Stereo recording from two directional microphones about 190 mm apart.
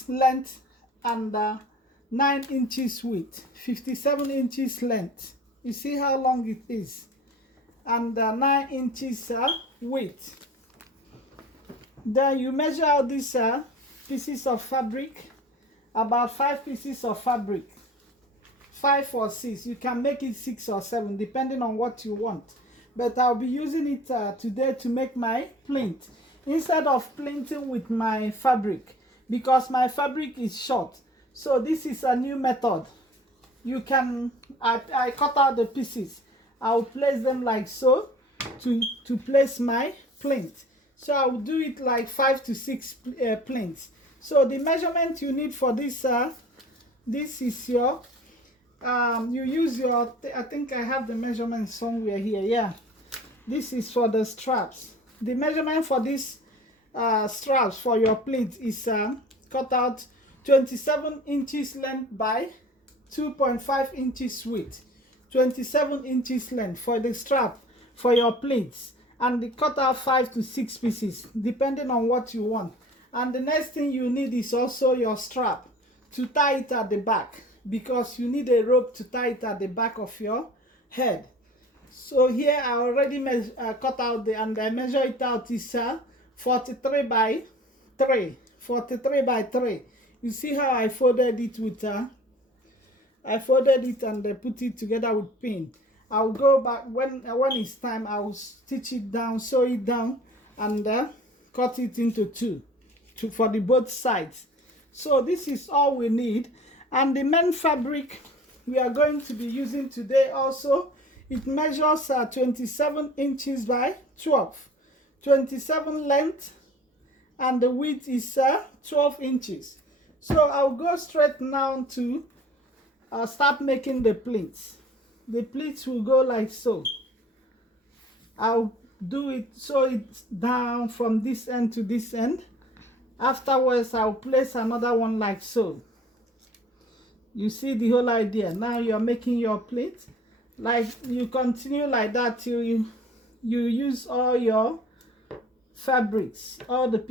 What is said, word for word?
length and uh, nine inches width, fifty-seven inches length. You see how long it is, and uh, nine inches uh, width. Then you measure out these uh, pieces of fabric, about five pieces of fabric, five or six. You can make it six or seven depending on what you want, but I'll be using it uh, today to make my plinth instead of plinthing with my fabric, because my fabric is short. So this is a new method. You can I, I cut out the pieces, I'll place them like so to to place my plinth. So I'll do it like five to six uh, plinths. So the measurement you need for this uh this is your um you use your I think I have the measurement somewhere here. Yeah, this is for the straps. The measurement for this uh straps for your plinth is uh cut out twenty-seven inches length by two point five inches width, twenty-seven inches length for the strap for your plinths, and the cut out five to six pieces depending on what you want. And the next thing you need is also your strap to tie it at the back, because you need a rope to tie it at the back of your head. So here I already measure, uh, cut out the and I measure it out is uh, forty-three by three, forty-three by three. You see how I folded it with uh, I folded it and I put it together with pin. I'll go back when uh, when it's time. I'll stitch it down, sew it down, and uh, cut it into two, to for the both sides. So this is all we need. And the main fabric we are going to be using today also, it measures uh, twenty-seven inches by twelve, twenty-seven length, and the width is uh, twelve inches. So I'll go straight now to uh, start making the pleats. The pleats will go like so. I'll do it, sew it down from this end to this end. Afterwards, I'll place another one like so. You see the whole idea. Now you're making your pleat. Like you continue like that till you you use all your fabrics, all the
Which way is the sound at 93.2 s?
45° left (ahead or behind).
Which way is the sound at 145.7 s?
25° left (ahead or behind).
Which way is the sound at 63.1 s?
45° left (ahead or behind).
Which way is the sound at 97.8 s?
45° left (ahead or behind).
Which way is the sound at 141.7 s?
40° left (ahead or behind).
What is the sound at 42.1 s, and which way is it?
Speech, 45° left (ahead or behind).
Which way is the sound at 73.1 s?
45° left (ahead or behind).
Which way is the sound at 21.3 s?
35° left (ahead or behind).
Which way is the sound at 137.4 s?
25° left (ahead or behind).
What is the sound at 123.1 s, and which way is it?
Speech, 30° left (ahead or behind).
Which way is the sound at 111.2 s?
40° left (ahead or behind).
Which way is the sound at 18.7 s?
45° left (ahead or behind).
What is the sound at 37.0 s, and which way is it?
Speech, 20° left (ahead or behind).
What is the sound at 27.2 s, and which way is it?
Speech, 10° left (ahead or behind).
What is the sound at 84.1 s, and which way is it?
Speech, 45° left (ahead or behind).